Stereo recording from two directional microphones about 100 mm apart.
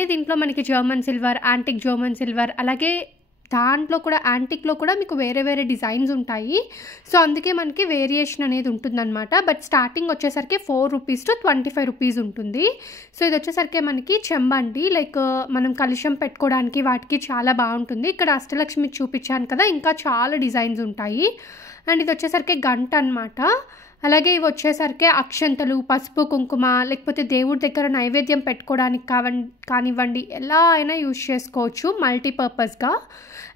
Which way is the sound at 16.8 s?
30° left (ahead or behind).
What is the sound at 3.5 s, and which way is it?
A woman's voice, 30° left (ahead or behind).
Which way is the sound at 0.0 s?
20° left (ahead or behind).